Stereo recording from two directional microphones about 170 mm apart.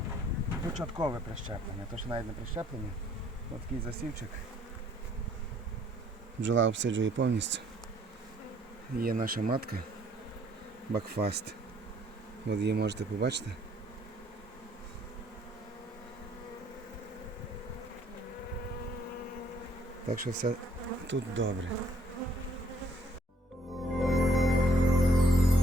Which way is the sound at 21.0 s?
90° right.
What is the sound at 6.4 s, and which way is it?
Speech, 90° right.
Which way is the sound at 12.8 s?
85° right.